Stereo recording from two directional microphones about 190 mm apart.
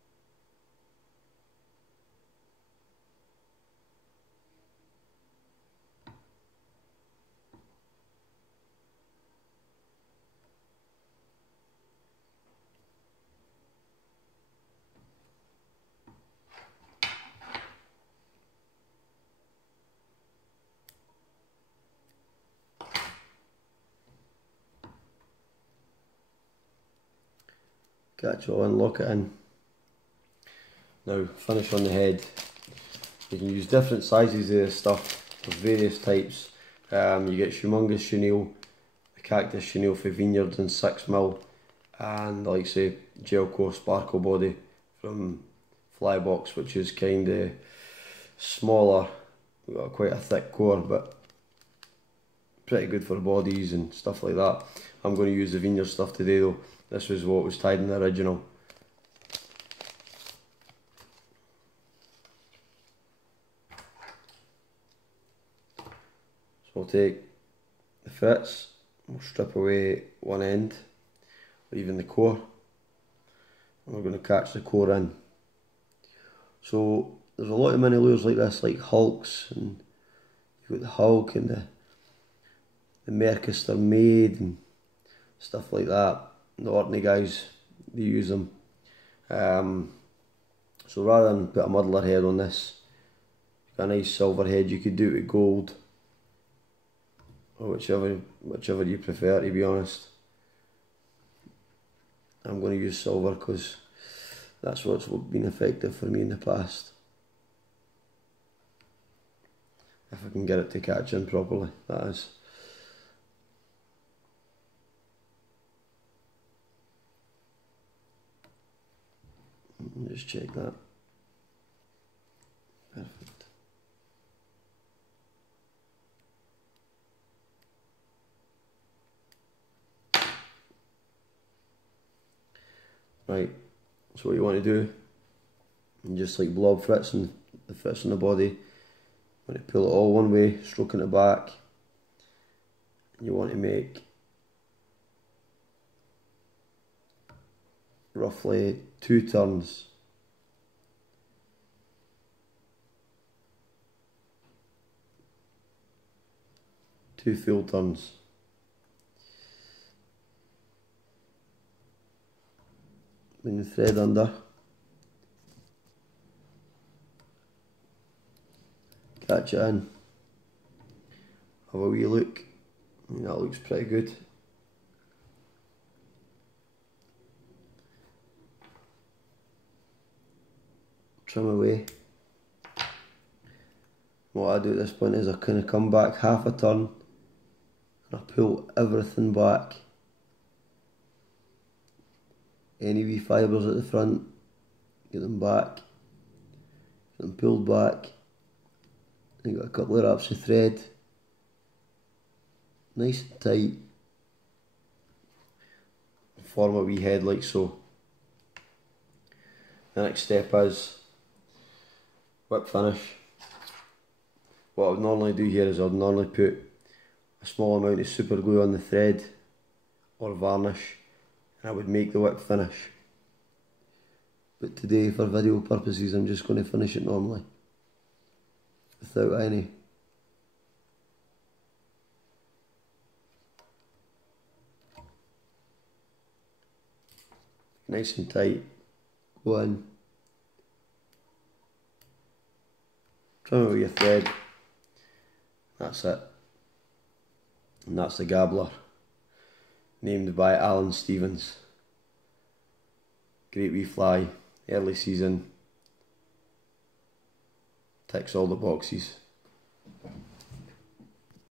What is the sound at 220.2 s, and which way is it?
Speech, 10° right (ahead or behind).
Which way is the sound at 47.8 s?
10° right (ahead or behind).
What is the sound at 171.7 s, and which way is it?
Speech, 15° right (ahead or behind).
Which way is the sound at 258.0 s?
15° right (ahead or behind).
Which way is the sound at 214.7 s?
10° right (ahead or behind).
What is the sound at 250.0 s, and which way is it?
Speech, 20° right (ahead or behind).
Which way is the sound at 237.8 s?
15° right (ahead or behind).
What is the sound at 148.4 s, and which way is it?
Speech, 20° right (ahead or behind).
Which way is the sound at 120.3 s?
15° right (ahead or behind).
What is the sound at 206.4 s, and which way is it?
Speech, 5° right (ahead or behind).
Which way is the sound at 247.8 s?
20° right (ahead or behind).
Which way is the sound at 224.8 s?
25° right (ahead or behind).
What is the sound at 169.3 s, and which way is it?
Speech, 15° right (ahead or behind).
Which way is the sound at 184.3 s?
10° right (ahead or behind).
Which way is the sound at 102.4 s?
15° right (ahead or behind).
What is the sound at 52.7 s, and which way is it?
Speech, 10° right (ahead or behind).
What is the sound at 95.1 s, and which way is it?
Speech, 15° right (ahead or behind).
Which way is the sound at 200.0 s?
20° right (ahead or behind).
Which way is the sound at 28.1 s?
15° right (ahead or behind).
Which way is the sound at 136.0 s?
20° right (ahead or behind).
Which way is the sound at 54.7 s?
10° right (ahead or behind).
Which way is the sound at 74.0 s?
15° right (ahead or behind).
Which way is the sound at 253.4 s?
15° right (ahead or behind).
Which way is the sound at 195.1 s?
20° right (ahead or behind).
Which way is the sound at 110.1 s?
15° right (ahead or behind).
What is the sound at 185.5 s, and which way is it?
Speech, 25° right (ahead or behind).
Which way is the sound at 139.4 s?
20° right (ahead or behind).